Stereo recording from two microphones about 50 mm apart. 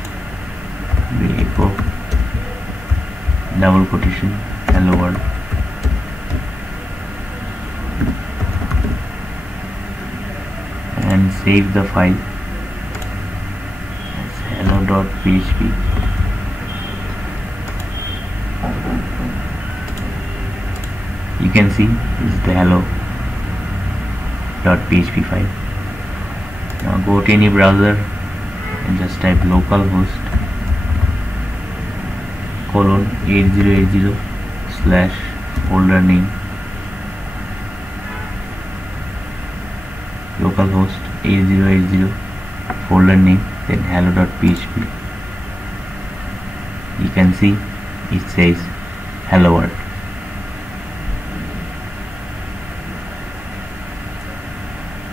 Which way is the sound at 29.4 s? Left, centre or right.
Centre.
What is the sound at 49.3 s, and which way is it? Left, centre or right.
Speech, centre.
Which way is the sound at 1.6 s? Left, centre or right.
Centre.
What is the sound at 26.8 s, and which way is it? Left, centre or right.
Speech, centre.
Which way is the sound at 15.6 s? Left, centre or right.
Right.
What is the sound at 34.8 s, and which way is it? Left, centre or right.
Speech, centre.